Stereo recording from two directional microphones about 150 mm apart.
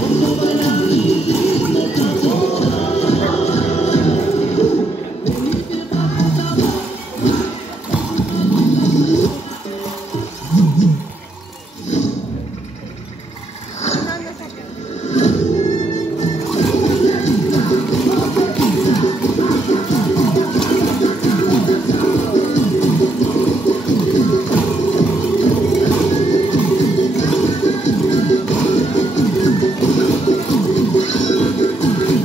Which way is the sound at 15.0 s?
50° left (ahead or behind).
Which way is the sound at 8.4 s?
50° left (ahead or behind).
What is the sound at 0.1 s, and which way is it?
Music, 45° left (ahead or behind).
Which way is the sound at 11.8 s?
50° left (ahead or behind).